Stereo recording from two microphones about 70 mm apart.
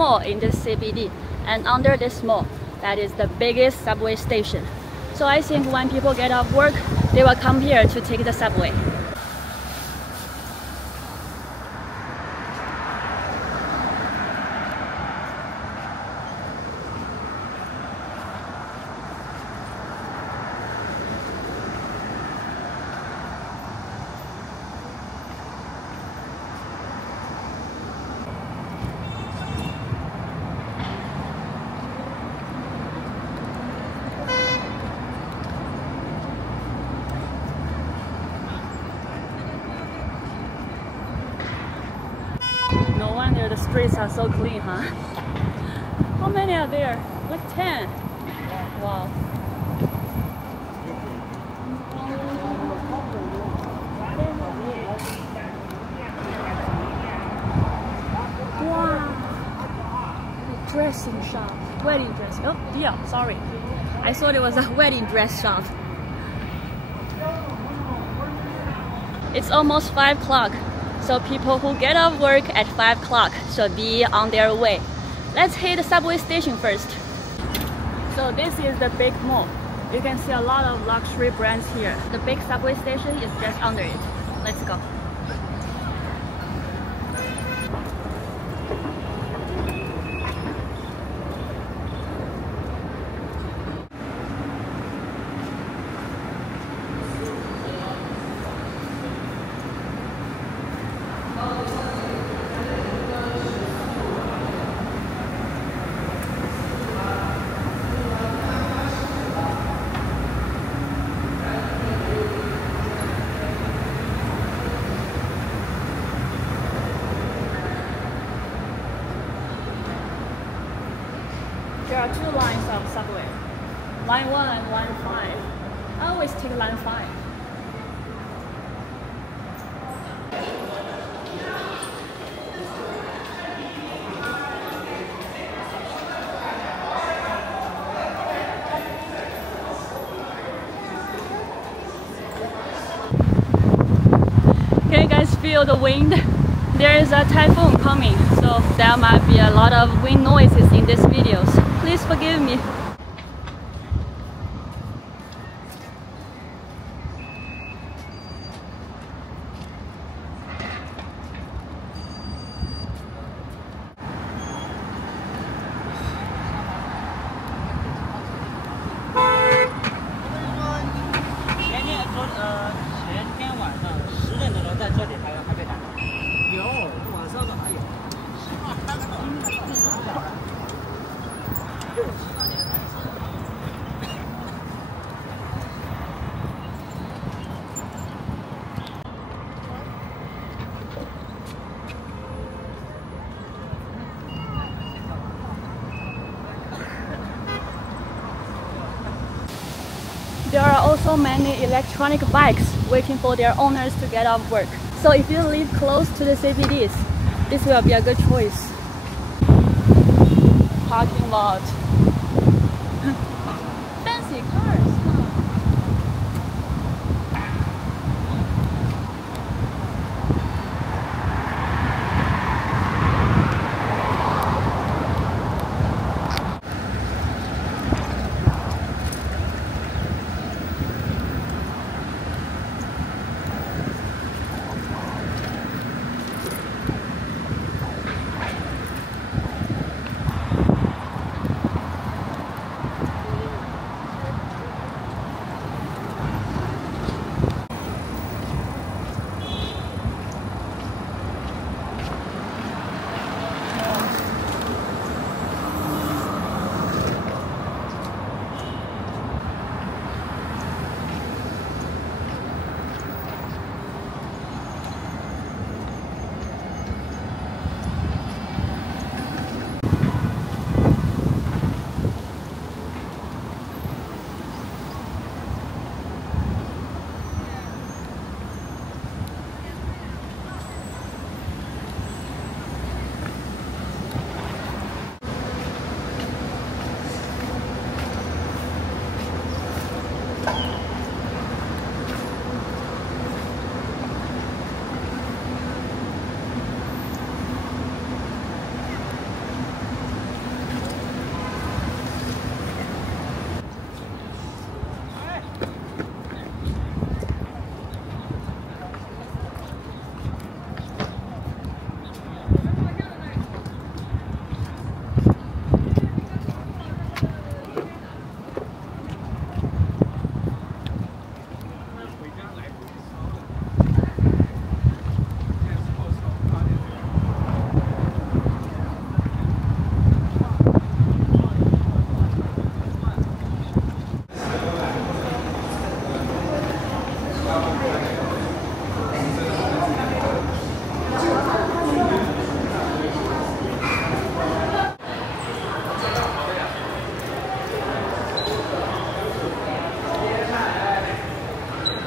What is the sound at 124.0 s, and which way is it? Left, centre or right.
A woman's voice, left.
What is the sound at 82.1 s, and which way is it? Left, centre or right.
Speech, centre.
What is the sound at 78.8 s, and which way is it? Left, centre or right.
Speech, left.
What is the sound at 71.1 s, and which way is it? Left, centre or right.
Speech, centre.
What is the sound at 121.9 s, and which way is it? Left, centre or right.
Speech, left.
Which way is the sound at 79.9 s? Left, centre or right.
Left.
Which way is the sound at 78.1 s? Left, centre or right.
Centre.